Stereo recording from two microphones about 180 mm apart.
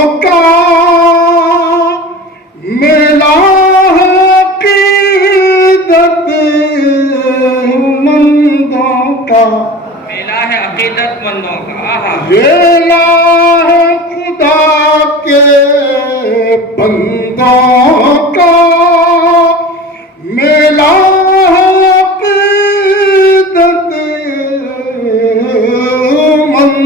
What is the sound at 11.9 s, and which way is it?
A man's voice, 65° left (ahead or behind).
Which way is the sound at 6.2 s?
65° left (ahead or behind).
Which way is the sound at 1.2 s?
60° left (ahead or behind).